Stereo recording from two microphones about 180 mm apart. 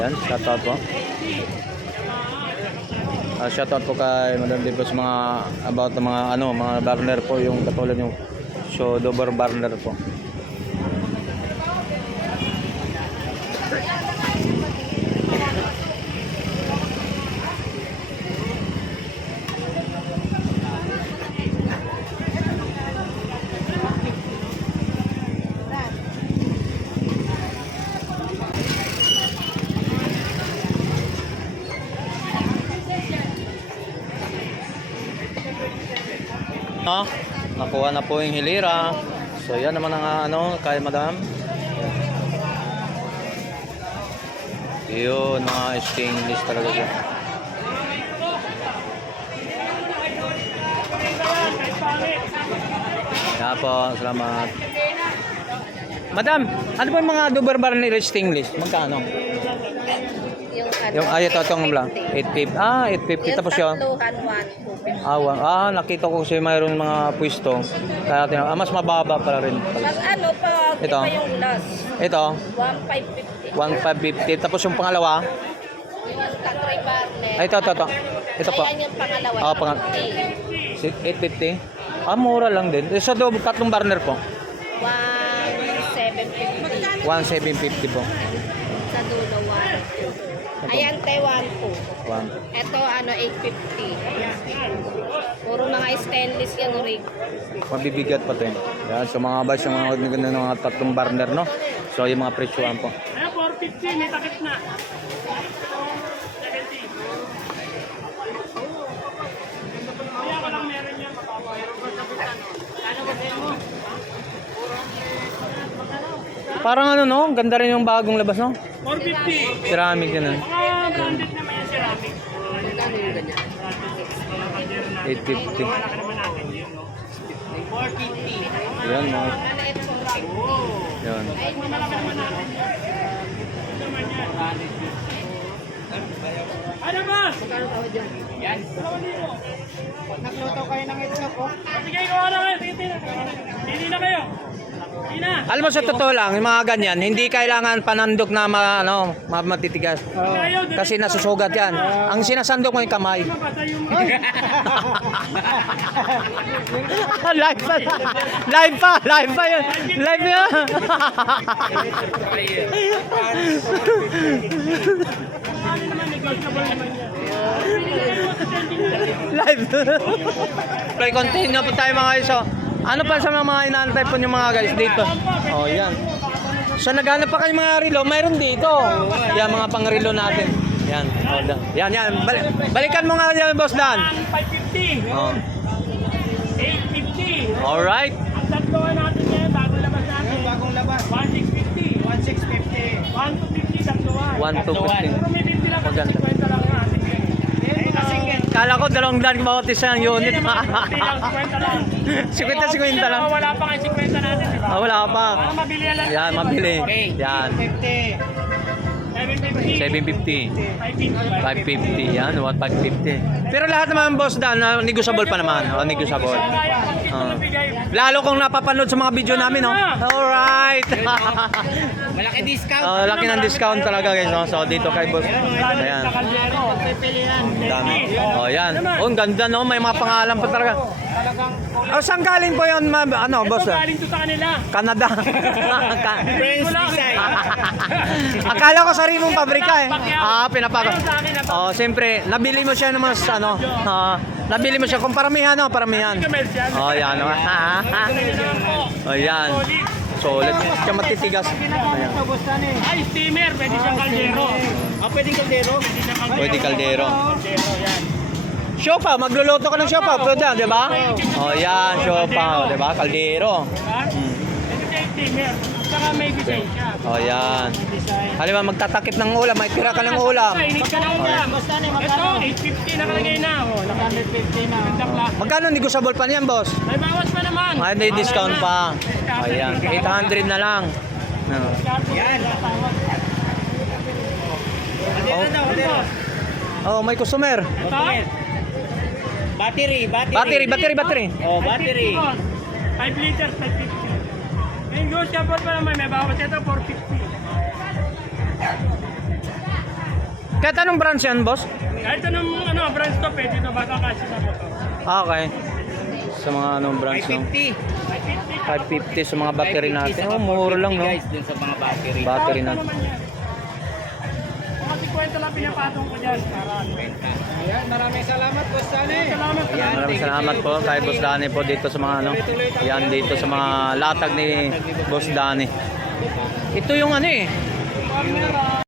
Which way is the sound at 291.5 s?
45° left (ahead or behind).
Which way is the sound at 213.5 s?
10° right (ahead or behind).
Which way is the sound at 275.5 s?
15° right (ahead or behind).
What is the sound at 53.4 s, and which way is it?
Speech, 10° left (ahead or behind).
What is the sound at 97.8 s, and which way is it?
A man's voice, 10° right (ahead or behind).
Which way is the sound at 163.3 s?
Centre (ahead or behind).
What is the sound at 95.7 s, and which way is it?
Speech, 60° left (ahead or behind).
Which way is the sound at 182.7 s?
Centre (ahead or behind).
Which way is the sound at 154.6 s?
Centre (ahead or behind).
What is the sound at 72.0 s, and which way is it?
Speech, 5° right (ahead or behind).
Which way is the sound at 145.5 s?
10° right (ahead or behind).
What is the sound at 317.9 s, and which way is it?
Speech, 60° right (ahead or behind).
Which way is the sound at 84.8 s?
45° left (ahead or behind).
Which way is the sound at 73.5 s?
10° right (ahead or behind).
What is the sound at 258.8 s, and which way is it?
Speech, 10° right (ahead or behind).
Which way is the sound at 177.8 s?
10° right (ahead or behind).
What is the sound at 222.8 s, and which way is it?
A man's voice, 10° right (ahead or behind).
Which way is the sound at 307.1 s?
60° left (ahead or behind).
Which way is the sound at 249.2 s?
10° right (ahead or behind).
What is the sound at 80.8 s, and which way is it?
Speech, 15° left (ahead or behind).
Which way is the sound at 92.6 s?
60° left (ahead or behind).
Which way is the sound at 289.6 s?
40° left (ahead or behind).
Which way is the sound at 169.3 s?
15° left (ahead or behind).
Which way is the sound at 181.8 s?
15° right (ahead or behind).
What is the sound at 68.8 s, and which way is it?
A man's voice, 5° left (ahead or behind).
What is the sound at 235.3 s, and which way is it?
Speech, 45° left (ahead or behind).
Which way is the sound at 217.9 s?
5° right (ahead or behind).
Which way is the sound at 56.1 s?
Centre (ahead or behind).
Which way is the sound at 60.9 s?
5° left (ahead or behind).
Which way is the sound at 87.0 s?
15° right (ahead or behind).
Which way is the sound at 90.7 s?
55° left (ahead or behind).